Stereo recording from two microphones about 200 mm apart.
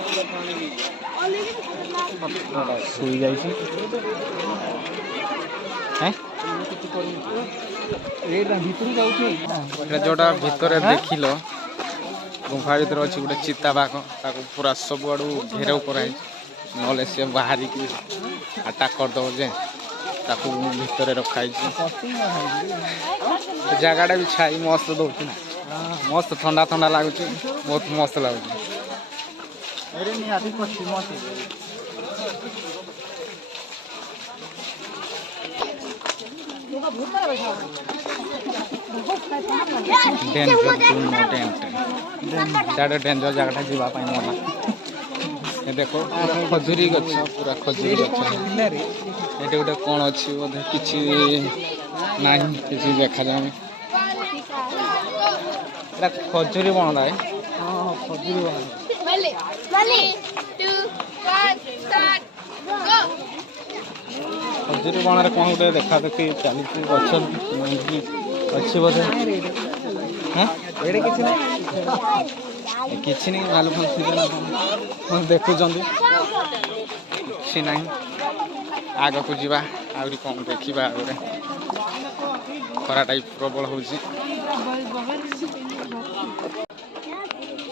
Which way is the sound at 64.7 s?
30° left (ahead or behind).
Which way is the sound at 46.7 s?
30° left (ahead or behind).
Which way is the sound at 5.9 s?
5° right (ahead or behind).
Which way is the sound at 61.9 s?
50° left (ahead or behind).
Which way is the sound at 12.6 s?
Centre (ahead or behind).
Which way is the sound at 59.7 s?
20° left (ahead or behind).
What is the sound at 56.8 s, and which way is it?
Speech, 25° left (ahead or behind).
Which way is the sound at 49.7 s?
20° right (ahead or behind).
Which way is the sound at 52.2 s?
45° right (ahead or behind).